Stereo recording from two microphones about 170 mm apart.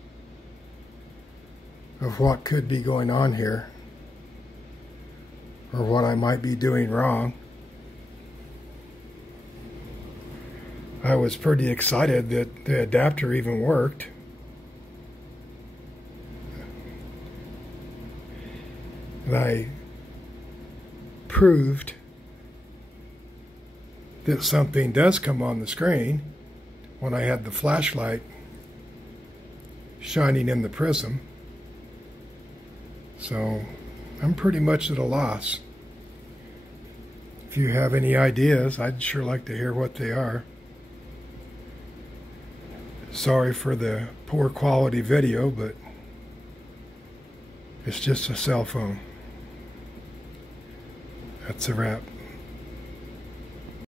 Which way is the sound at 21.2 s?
10° left (ahead or behind).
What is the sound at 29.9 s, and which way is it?
Speech, 5° right (ahead or behind).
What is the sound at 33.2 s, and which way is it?
Speech, 5° right (ahead or behind).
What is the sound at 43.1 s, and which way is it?
Speech, centre (ahead or behind).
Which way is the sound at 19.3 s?
15° left (ahead or behind).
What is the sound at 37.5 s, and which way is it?
Speech, 15° right (ahead or behind).